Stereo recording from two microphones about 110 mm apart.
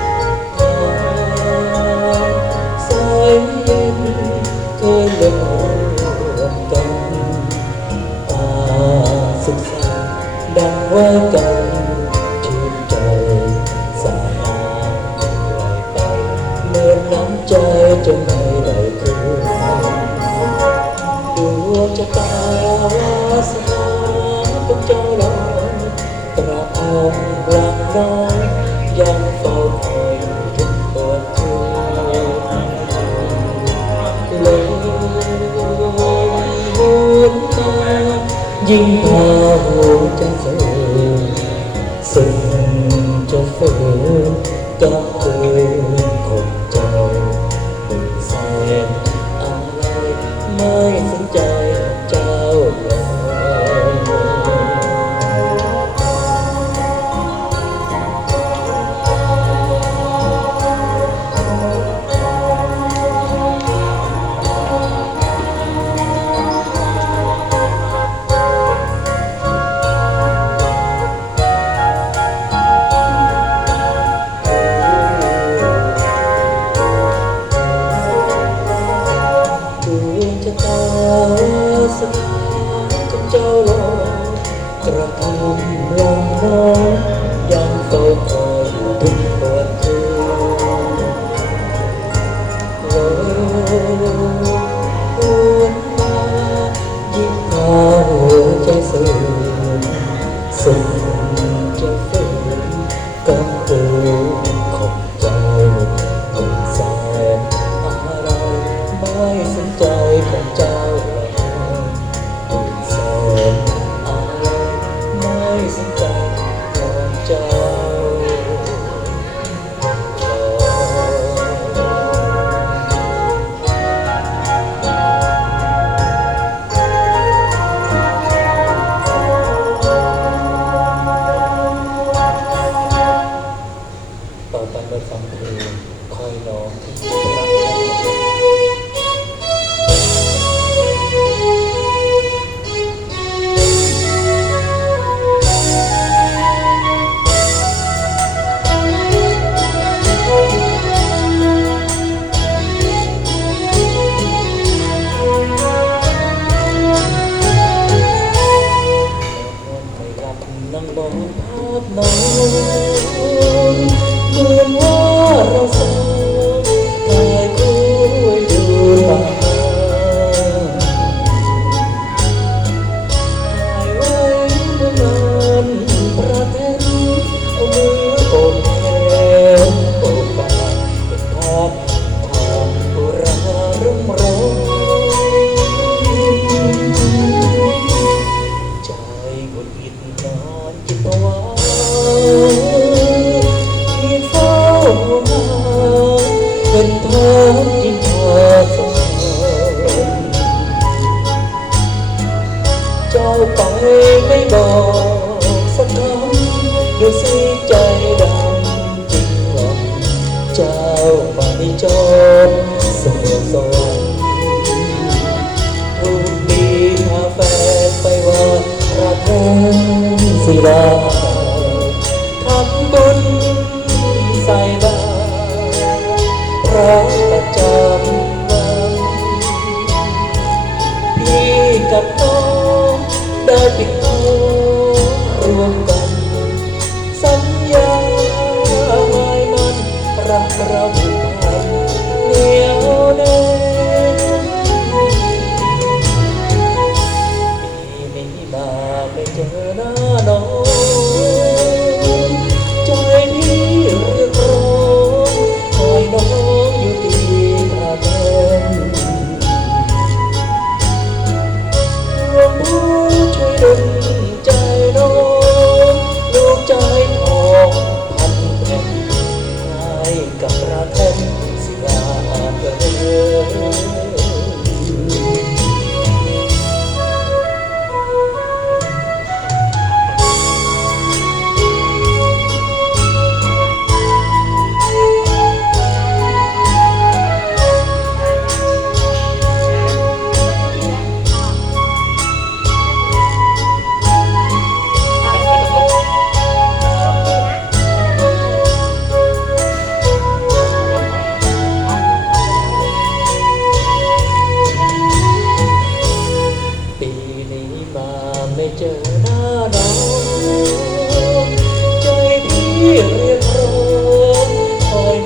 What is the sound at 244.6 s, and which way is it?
Music, 45° left (ahead or behind).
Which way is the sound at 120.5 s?
40° left (ahead or behind).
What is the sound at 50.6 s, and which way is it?
Music, 40° left (ahead or behind).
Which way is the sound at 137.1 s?
40° left (ahead or behind).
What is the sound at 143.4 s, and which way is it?
Music, 45° left (ahead or behind).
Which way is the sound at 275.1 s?
45° left (ahead or behind).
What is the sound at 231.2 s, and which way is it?
Music, 40° left (ahead or behind).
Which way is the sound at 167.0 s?
45° left (ahead or behind).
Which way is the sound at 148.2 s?
45° left (ahead or behind).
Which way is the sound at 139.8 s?
45° left (ahead or behind).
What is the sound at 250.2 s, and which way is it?
Music, 40° left (ahead or behind).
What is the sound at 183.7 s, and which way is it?
Music, 40° left (ahead or behind).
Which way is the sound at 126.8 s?
45° left (ahead or behind).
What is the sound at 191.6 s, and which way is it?
Music, 40° left (ahead or behind).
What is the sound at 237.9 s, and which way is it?
Music, 40° left (ahead or behind).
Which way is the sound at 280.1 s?
45° left (ahead or behind).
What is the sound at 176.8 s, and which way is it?
Music, 45° left (ahead or behind).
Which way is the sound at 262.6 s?
45° left (ahead or behind).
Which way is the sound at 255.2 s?
45° left (ahead or behind).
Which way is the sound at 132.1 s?
45° left (ahead or behind).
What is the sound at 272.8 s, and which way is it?
Music, 45° left (ahead or behind).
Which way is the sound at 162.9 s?
45° left (ahead or behind).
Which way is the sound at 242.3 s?
45° left (ahead or behind).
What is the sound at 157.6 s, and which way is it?
Music, 45° left (ahead or behind).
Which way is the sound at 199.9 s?
45° left (ahead or behind).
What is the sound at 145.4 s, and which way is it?
Music, 45° left (ahead or behind).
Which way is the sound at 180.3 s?
40° left (ahead or behind).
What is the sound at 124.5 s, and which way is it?
Music, 45° left (ahead or behind).